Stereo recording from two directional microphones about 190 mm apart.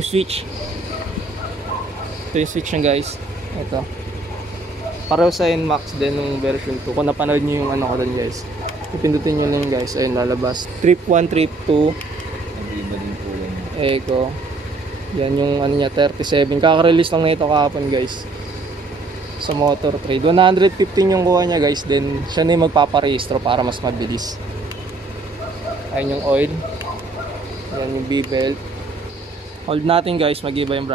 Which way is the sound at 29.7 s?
30° right (ahead or behind).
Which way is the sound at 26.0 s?
10° right (ahead or behind).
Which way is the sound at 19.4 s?
25° right (ahead or behind).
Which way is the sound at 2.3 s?
40° right (ahead or behind).